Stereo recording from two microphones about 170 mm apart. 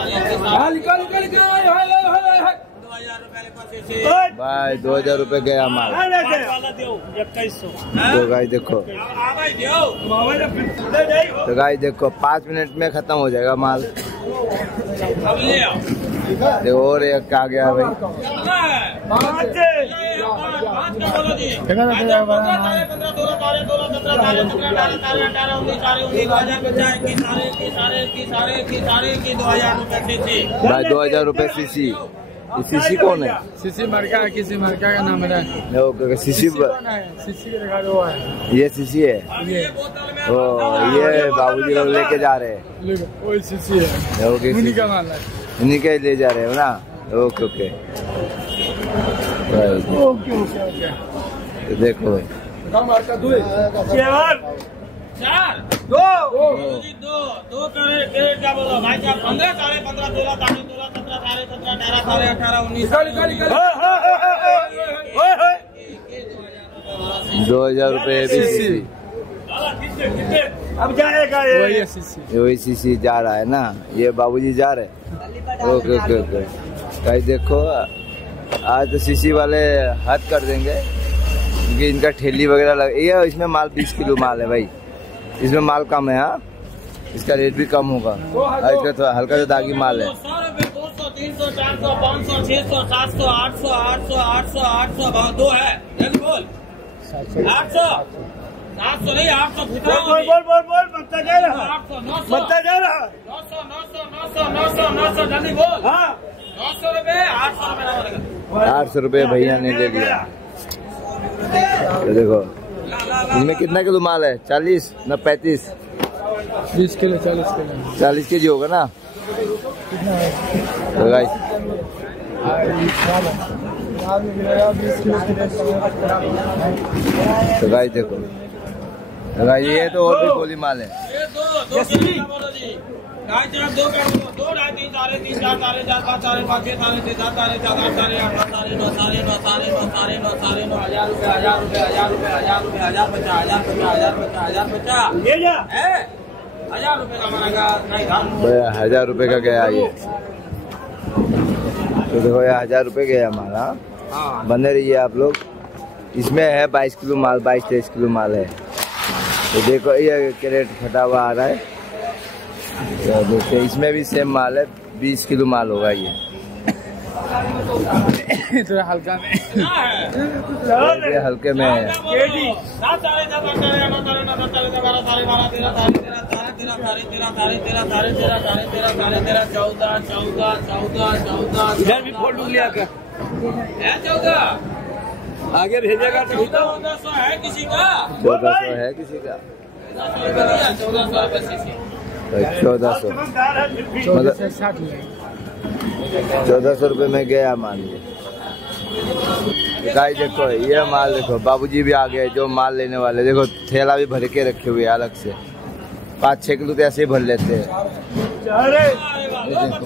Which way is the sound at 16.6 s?
20° left (ahead or behind).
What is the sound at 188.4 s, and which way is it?
Speech, 5° left (ahead or behind).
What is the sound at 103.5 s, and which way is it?
A man's voice, 10° right (ahead or behind).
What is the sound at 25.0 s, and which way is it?
Speech, 45° right (ahead or behind).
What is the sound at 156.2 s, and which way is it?
A man's voice, centre (ahead or behind).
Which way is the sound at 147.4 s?
15° right (ahead or behind).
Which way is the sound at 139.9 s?
55° right (ahead or behind).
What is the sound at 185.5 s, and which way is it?
A man's voice, 45° left (ahead or behind).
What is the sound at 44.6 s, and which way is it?
Speech, 65° right (ahead or behind).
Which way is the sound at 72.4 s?
30° left (ahead or behind).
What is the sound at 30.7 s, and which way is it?
A man's voice, 30° left (ahead or behind).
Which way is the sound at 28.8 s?
50° right (ahead or behind).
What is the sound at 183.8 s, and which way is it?
Speech, 60° right (ahead or behind).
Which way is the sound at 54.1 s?
10° right (ahead or behind).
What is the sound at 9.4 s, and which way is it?
A man's voice, 50° right (ahead or behind).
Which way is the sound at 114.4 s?
Centre (ahead or behind).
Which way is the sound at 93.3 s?
45° right (ahead or behind).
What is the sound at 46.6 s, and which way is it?
Speech, 15° left (ahead or behind).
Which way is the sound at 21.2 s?
45° right (ahead or behind).